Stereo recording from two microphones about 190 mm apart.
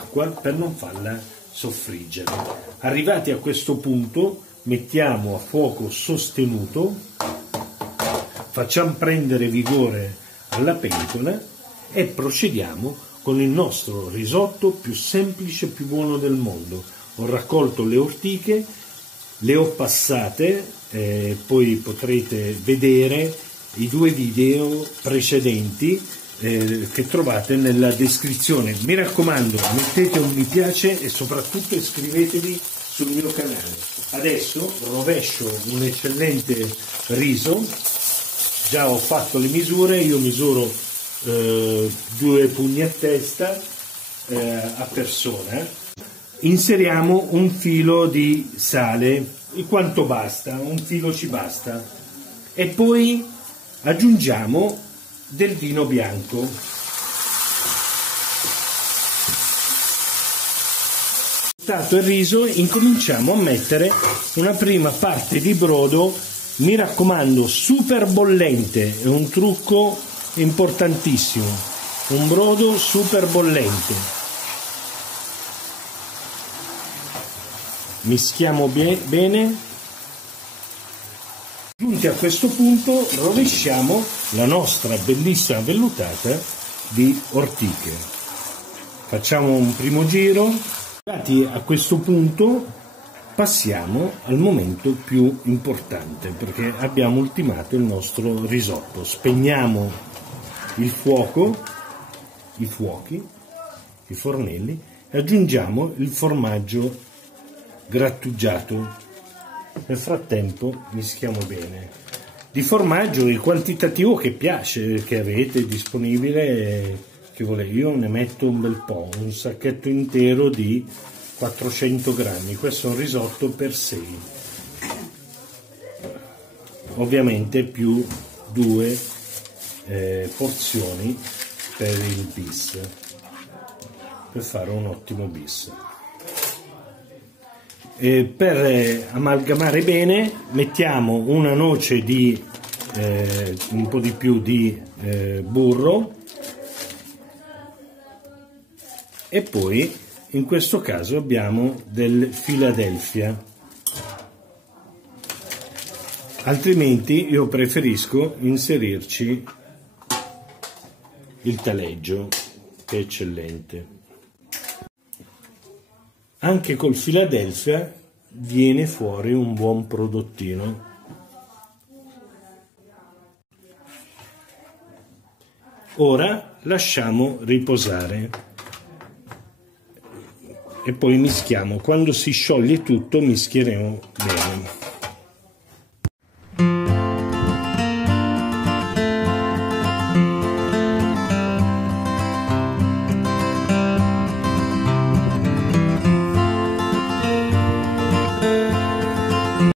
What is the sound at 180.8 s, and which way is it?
Speech, 50° left (ahead or behind).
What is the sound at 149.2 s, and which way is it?
Speech, 60° right (ahead or behind).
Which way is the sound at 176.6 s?
60° left (ahead or behind).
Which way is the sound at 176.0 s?
40° left (ahead or behind).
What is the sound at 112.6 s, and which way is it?
Speech, 60° right (ahead or behind).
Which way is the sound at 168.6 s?
10° left (ahead or behind).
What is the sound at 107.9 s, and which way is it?
Speech, 55° right (ahead or behind).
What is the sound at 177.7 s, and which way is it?
Speech, 55° left (ahead or behind).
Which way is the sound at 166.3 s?
35° left (ahead or behind).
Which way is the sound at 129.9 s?
65° right (ahead or behind).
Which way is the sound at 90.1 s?
50° right (ahead or behind).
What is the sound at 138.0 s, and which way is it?
Speech, 65° right (ahead or behind).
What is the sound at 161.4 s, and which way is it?
Speech, 35° right (ahead or behind).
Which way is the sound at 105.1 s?
55° right (ahead or behind).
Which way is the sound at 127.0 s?
65° right (ahead or behind).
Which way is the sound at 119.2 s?
65° right (ahead or behind).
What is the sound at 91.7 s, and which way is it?
Speech, 45° right (ahead or behind).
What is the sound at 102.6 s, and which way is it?
Speech, 60° right (ahead or behind).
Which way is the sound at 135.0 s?
65° right (ahead or behind).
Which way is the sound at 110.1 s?
40° right (ahead or behind).